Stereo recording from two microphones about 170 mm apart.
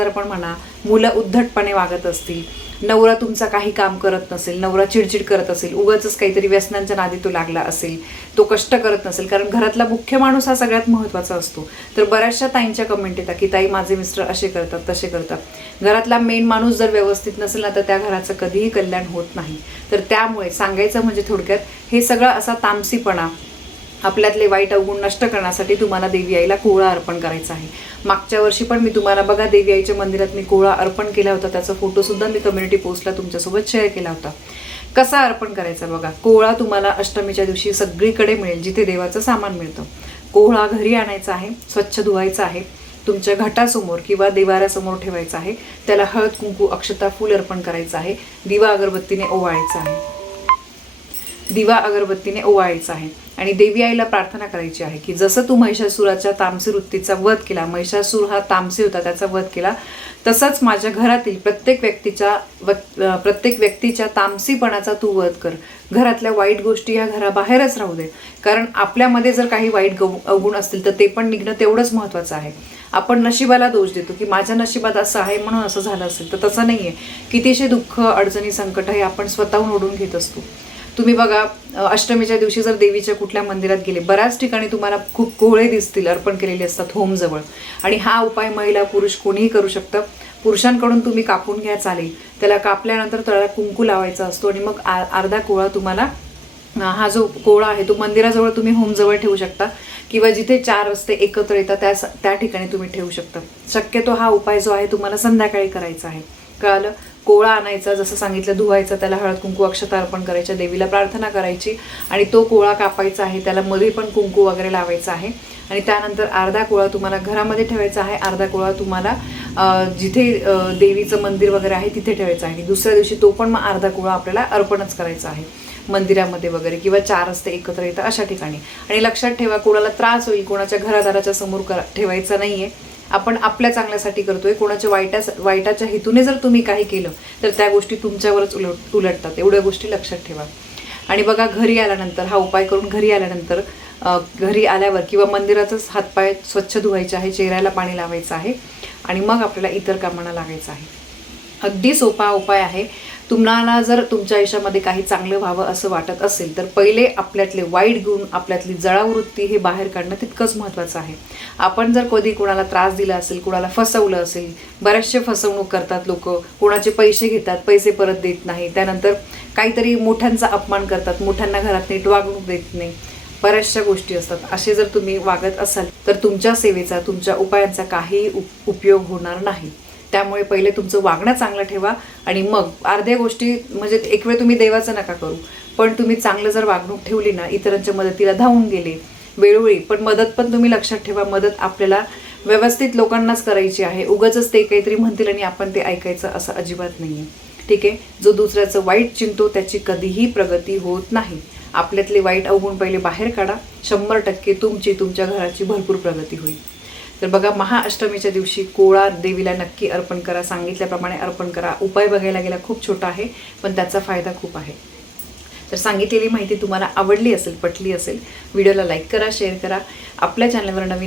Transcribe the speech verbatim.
पण म्हणा, मुलं उद्धटपणे वागत असतील, नवरा तुमचा काही काम करत नसेल, नवरा चिडचिड करत असेल, उगाचच काहीतरी व्यसनांच्या नादी तो लागला असेल, तो कष्ट करत नसेल, कारण घरातला मुख्य माणूस हा सगळ्यात महत्त्वाचा असतो. तर बऱ्याचशा ताईंच्या कमेंट येतात की ताई माझे मिस्टर असे करतात तसे करतात. घरातला मेन माणूस जर व्यवस्थित नसेल ना तर त्या घराचं कधीही कल्याण होत नाही. तर त्यामुळे सांगायचं म्हणजे थोडक्यात हे सगळं असा तामसीपणा, आपल्यातले वाईट अवगुण नष्ट करण्यासाठी तुम्हाला देवी आईला कोहळा अर्पण करायचा आहे. मागच्या वर्षी पण मी तुम्हाला बघा देवी आईच्या मंदिरात मी कोहळा अर्पण केला होता, त्याचा फोटोसुद्धा मी कम्युनिटी पोस्टला तुमच्यासोबत शेअर केला होता. कसा अर्पण करायचा बघा. कोहळा तुम्हाला अष्टमीच्या दिवशी सगळीकडे मिळेल जिथे देवाचं सामान मिळतं. कोहळा घरी आणायचा आहे, स्वच्छ धुवायचा आहे, तुमच्या घटासमोर किंवा देवाऱ्यासमोर ठेवायचा आहे, त्याला हळद कुंकू अक्षता फूल अर्पण करायचं आहे, दिवा अगरबत्तीने ओवाळायचं आहे दिवा अगरबत्तीने ओवाळायचा आहे आणि देवी आईला प्रार्थना करायची आहे की जसं तू महिषासुराच्या तामसी वृत्तीचा वध केला, महिषासूर हा तामसी होता त्याचा वध केला, तसंच माझ्या घरातील प्रत्येक व्यक्तीच्या प्रत्येक व्यक्तीच्या तामसीपणाचा तू वध कर. घरातल्या वाईट गोष्टी या घराबाहेरच राहू दे, कारण आपल्यामध्ये जर काही वाईट अवगुण असतील तर ते पण निघणं तेवढंच महत्त्वाचं आहे. आपण नशिबाला दोष देतो की माझ्या नशिबात असं आहे म्हणून असं झालं असेल, तर तसं नाही आहे. कितीशे दुःख अडचणी संकट हे आपण स्वतःहून ओढून घेत असतो. तुम्ही बघा अष्टमीच्या दिवशी जर देवीच्या कुठल्या मंदिरात गेले, बऱ्याच ठिकाणी तुम्हाला खूप कोहळे दिसतील अर्पण केलेले असतात होमजवळ, आणि हा उपाय महिला पुरुष कोणीही करू शकतं. पुरुषांकडून तुम्ही कापून घ्या चालेल, त्याला कापल्यानंतर त्याला कुंकू लावायचा असतो आणि मग अर्धा कोहळा तुम्हाला, हा जो कोहळा आहे तो मंदिराजवळ तुम्ही होमजवळ ठेवू शकता किंवा जिथे चार रस्ते एकत्र येतात त्या त्या ठिकाणी तुम्ही ठेवू शकता. शक्यतो हा उपाय जो आहे तुम्हाला संध्याकाळी करायचा आहे. कळालं? कोहळा आणायचा, जसं सांगितलं धुवायचा, त्याला हळद कुंकू अक्षता अर्पण करायच्या, देवीला प्रार्थना करायची आणि तो कोहळा कापायचा आहे, त्याला मध्ये पण कुंकू वगैरे लावायचं आहे आणि त्यानंतर अर्धा कोहळा तुम्हाला घरामध्ये ठेवायचा आहे, अर्धा कोहळा तुम्हाला जिथे देवीचं मंदिर वगैरे आहे तिथे ठेवायचं आहे. दुसऱ्या दिवशी तो पण मग अर्धा कोहळा आपल्याला अर्पणच करायचा आहे मंदिरामध्ये वगैरे किंवा चार रस्ते एकत्र येतात अशा ठिकाणी. आणि लक्षात ठेवा, कोणाला त्रास होईल कोणाच्या घरादाराच्या समोर करा ठेवायचा नाही आहे. आपण आपल्या चांगल्यासाठी करतोय. कोणाच्या वाईटा वाईटाच्या हेतूने जर तुम्ही काही केलं तर त्या गोष्टी तुमच्यावरच उलट उलटतात. एवढ्या गोष्टी लक्षात ठेवा. आणि बघा घरी आल्यानंतर हा उपाय करून घरी आल्यानंतर घरी आल्यावर किंवा मंदिरातच हातपाय स्वच्छ धुवायचे आहे, चेहऱ्याला पाणी लावायचं आहे आणि मग आपल्याला इतर कामांना लागायचं आहे. अगदी सोपा उपाय आहे. तुम्हाला जर तुमच्या आयुष्यामध्ये काही चांगलं व्हावं असं वाटत असेल तर पहिले आपल्यातले वाईट गुण, आपल्यातली जळावृत्ती हे बाहेर काढणं तितकंच महत्त्वाचं आहे. आपण जर कधी कोणाला त्रास दिला असेल, कोणाला फसवलं असेल, बरेचसे फसवणूक करतात लोक, कोणाचे पैसे घेतात, पैसे परत देत नाही, त्यानंतर काहीतरी मोठ्यांचा अपमान करतात, मोठ्यांना घरात नीट वागणूक देत नाही, बऱ्याचशा गोष्टी असतात. असे जर तुम्ही वागत असाल तर तुमच्या सेवेचा, तुमच्या उपायांचा काही उपयोग होणार नाही. त्यामुळे पहिले तुमचं वागणं चांगलं ठेवा आणि मग अर्ध्या गोष्टी, म्हणजे एक वेळ तुम्ही देवाचं नका करू, पण तुम्ही चांगलं जर वागणूक ठेवली ना, इतरांच्या मदतीला धावून गेले वेळोवेळी, पण मदत पण तुम्ही लक्षात ठेवा, मदत आपल्याला व्यवस्थित लोकांनाच करायची आहे. उगाचच ते काहीतरी म्हणतील आणि आपण ते ऐकायचं असं अजिबात नाही आहे. ठीक आहे? जो दुसऱ्याचं वाईट चिंतो त्याची कधीही प्रगती होत नाही. आपल्यातले वाईट अवगुण पहिले बाहेर काढा, शंभर टक्के तुमची, तुमच्या घराची भरपूर प्रगती होईल. तर बघा, महाअष्टमीच्या दिवशी कोहळा देवीला नक्की अर्पण करा, सांगितल्याप्रमाणे अर्पण करा. उपाय बघायला गेला खूप छोटा आहे पण त्याचा फायदा खूप आहे. तर सांगितलेली माहिती तुम्हाला आवडली असेल, पटली असेल, व्हिडिओला लाईक करा, शेअर करा. आपल्या चॅनलवर नवीन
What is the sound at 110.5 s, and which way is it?
A woman's voice, centre (ahead or behind).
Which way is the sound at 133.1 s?
5° left (ahead or behind).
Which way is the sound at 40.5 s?
5° left (ahead or behind).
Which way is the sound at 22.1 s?
10° left (ahead or behind).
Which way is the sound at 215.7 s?
5° left (ahead or behind).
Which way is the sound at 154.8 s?
5° left (ahead or behind).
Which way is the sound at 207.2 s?
5° left (ahead or behind).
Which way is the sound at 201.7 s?
5° left (ahead or behind).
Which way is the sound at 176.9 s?
5° left (ahead or behind).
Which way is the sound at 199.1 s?
10° left (ahead or behind).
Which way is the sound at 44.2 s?
10° left (ahead or behind).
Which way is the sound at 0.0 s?
5° left (ahead or behind).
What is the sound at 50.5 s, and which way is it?
Telephone dialing, 60° right (ahead or behind).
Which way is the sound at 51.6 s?
5° left (ahead or behind).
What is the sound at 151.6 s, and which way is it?
Speech, 5° left (ahead or behind).